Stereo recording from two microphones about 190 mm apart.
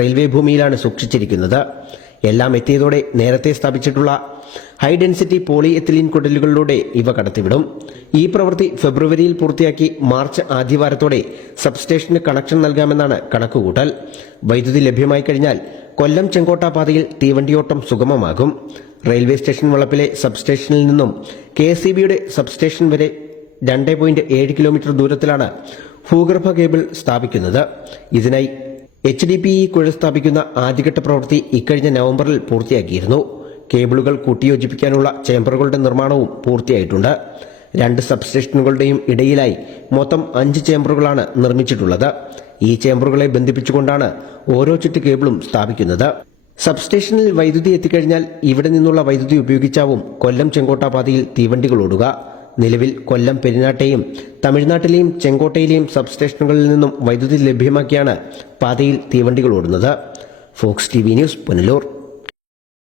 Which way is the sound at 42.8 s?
45° left (ahead or behind).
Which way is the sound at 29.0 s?
45° left (ahead or behind).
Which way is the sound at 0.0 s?
45° left (ahead or behind).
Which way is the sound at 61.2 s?
50° left (ahead or behind).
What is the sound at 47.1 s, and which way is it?
A man's voice, 45° left (ahead or behind).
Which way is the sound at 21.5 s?
45° left (ahead or behind).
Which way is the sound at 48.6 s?
45° left (ahead or behind).